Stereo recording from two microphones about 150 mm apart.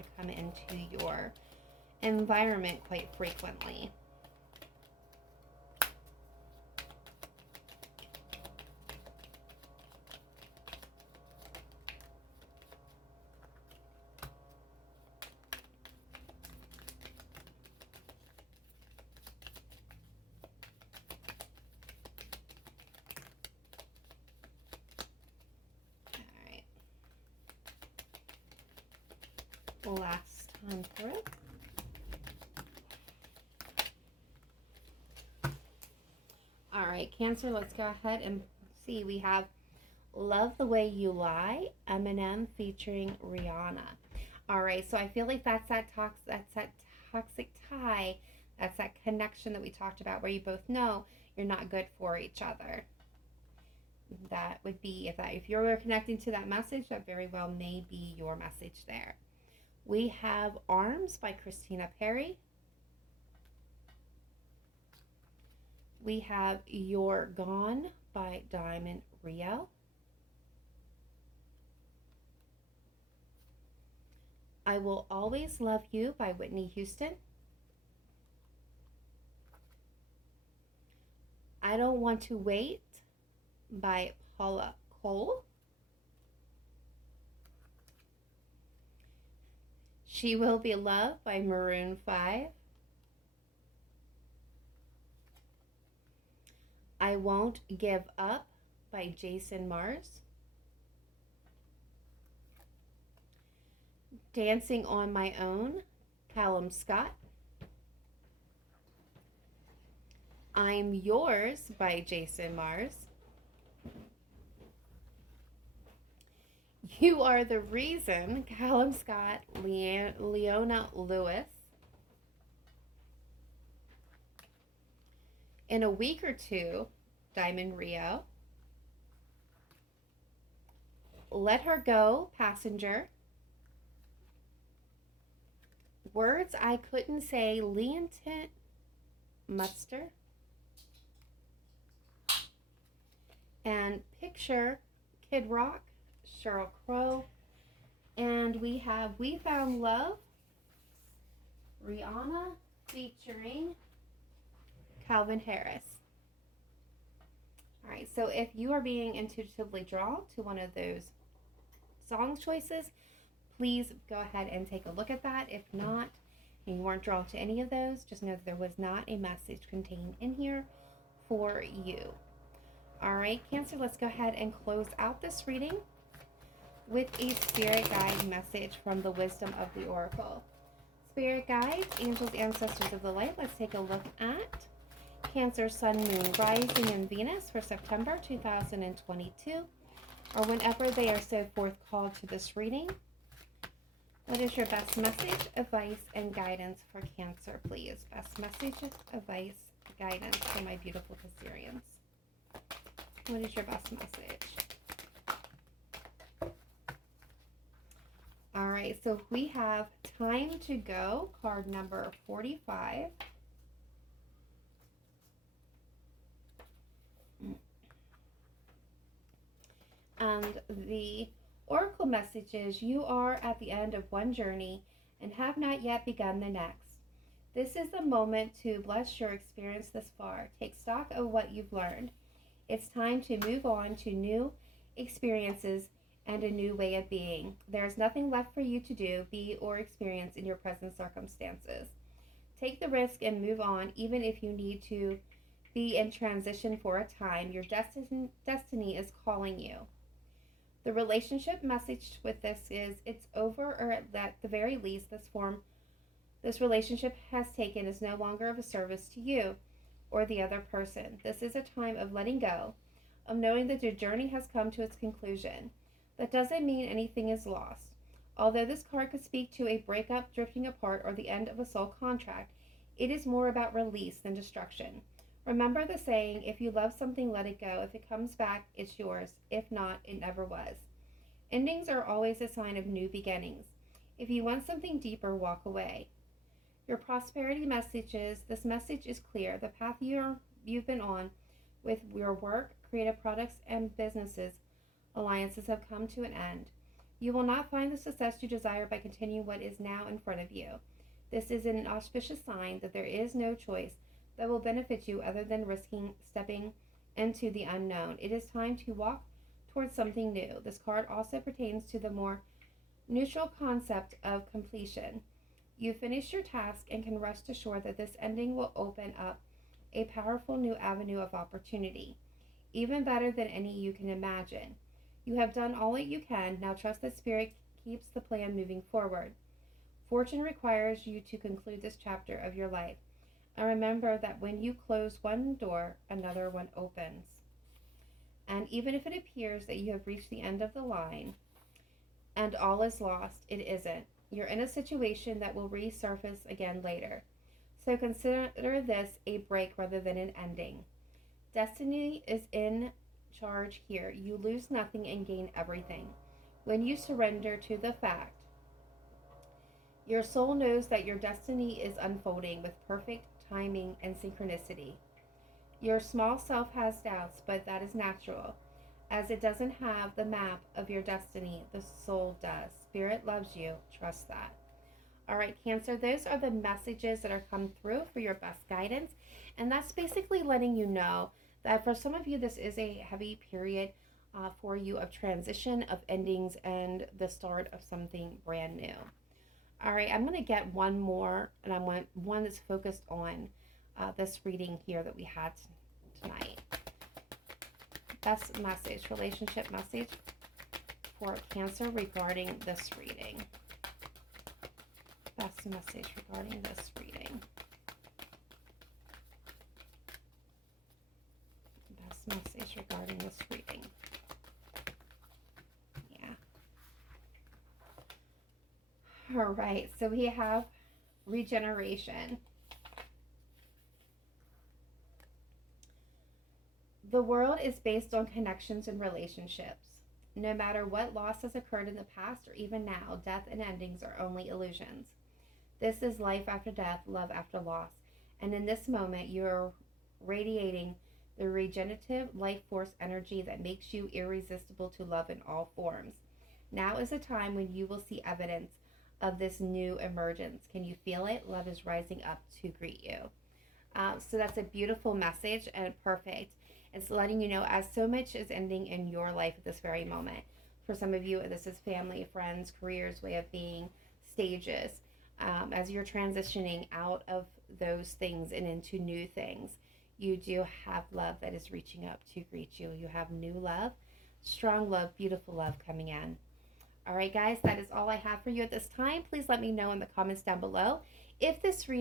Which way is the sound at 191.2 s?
45° right (ahead or behind).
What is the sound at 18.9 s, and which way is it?
Typing, 30° right (ahead or behind).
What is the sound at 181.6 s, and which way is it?
Speech, 25° right (ahead or behind).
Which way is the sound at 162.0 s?
55° right (ahead or behind).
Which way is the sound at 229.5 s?
50° right (ahead or behind).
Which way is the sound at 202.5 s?
25° right (ahead or behind).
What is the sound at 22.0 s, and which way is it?
Typing, 25° right (ahead or behind).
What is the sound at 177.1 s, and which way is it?
Speech, 25° right (ahead or behind).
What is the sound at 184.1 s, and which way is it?
Speech, 50° right (ahead or behind).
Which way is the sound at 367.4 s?
50° right (ahead or behind).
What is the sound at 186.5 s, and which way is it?
Speech, 25° right (ahead or behind).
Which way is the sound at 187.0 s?
50° right (ahead or behind).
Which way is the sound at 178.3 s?
50° right (ahead or behind).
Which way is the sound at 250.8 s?
50° right (ahead or behind).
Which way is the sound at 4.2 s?
30° right (ahead or behind).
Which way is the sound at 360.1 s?
55° right (ahead or behind).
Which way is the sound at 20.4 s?
25° right (ahead or behind).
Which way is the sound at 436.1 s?
55° right (ahead or behind).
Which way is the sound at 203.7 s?
25° right (ahead or behind).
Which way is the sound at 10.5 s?
25° right (ahead or behind).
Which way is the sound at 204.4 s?
30° right (ahead or behind).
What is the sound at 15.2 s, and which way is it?
Typing, 30° right (ahead or behind).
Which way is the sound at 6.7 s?
30° right (ahead or behind).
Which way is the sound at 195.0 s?
25° right (ahead or behind).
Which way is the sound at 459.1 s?
55° right (ahead or behind).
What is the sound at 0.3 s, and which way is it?
Speech, 50° right (ahead or behind).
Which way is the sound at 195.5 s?
55° right (ahead or behind).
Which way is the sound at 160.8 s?
55° right (ahead or behind).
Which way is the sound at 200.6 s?
55° right (ahead or behind).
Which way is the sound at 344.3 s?
55° right (ahead or behind).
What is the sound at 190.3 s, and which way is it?
Speech, 35° right (ahead or behind).